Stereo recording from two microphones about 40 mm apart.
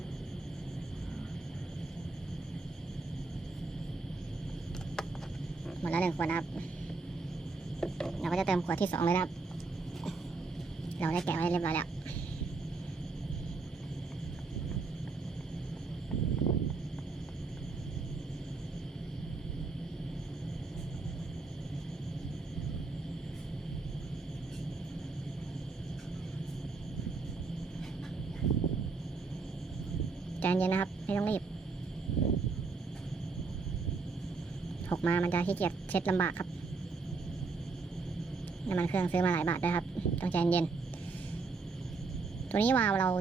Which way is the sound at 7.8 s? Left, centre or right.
Centre.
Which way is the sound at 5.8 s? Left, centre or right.
Left.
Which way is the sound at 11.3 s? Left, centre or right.
Left.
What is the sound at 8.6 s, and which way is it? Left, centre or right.
A woman's voice, left.